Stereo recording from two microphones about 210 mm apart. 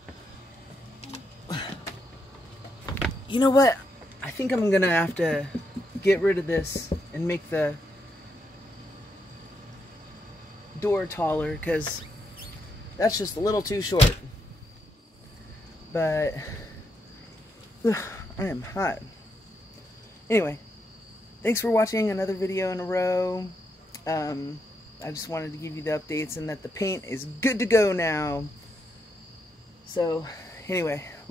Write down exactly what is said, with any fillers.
You know what? I think I'm gonna have to get rid of this and make the door taller, because that's just a little too short. But ugh, I am hot. Anyway, thanks for watching another video in a row. Um, I just wanted to give you the updates and that the paint is good to go now. So anyway.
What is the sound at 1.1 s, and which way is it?
Music, 20° left (ahead or behind).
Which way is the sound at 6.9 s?
25° left (ahead or behind).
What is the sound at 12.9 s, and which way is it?
A woman's voice, 15° left (ahead or behind).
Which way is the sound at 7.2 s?
10° left (ahead or behind).